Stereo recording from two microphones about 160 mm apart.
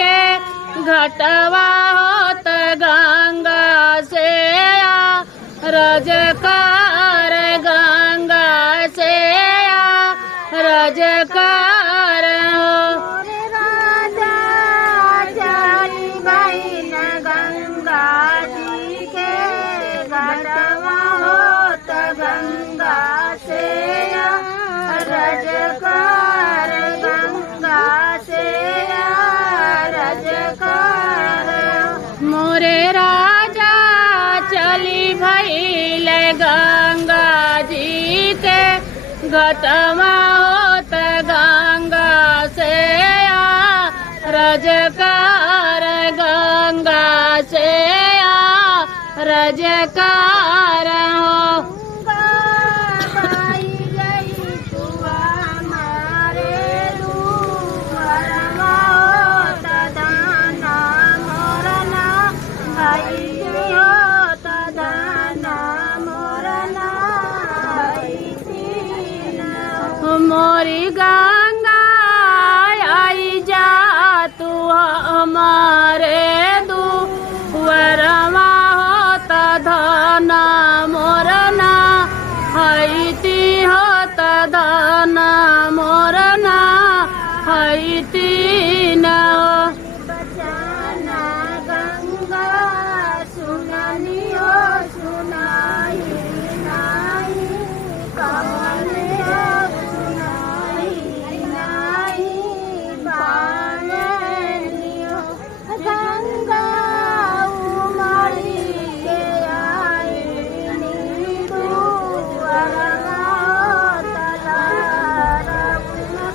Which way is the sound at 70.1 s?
Centre (ahead or behind).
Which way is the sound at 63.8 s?
5° right (ahead or behind).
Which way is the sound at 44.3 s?
Centre (ahead or behind).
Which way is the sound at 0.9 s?
5° left (ahead or behind).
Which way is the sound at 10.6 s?
Centre (ahead or behind).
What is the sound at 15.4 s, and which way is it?
Female singing, 20° right (ahead or behind).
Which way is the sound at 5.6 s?
Centre (ahead or behind).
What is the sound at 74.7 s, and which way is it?
Music, centre (ahead or behind).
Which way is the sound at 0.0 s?
Centre (ahead or behind).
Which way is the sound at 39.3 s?
Centre (ahead or behind).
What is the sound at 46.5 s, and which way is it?
Female singing, centre (ahead or behind).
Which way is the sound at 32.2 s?
Centre (ahead or behind).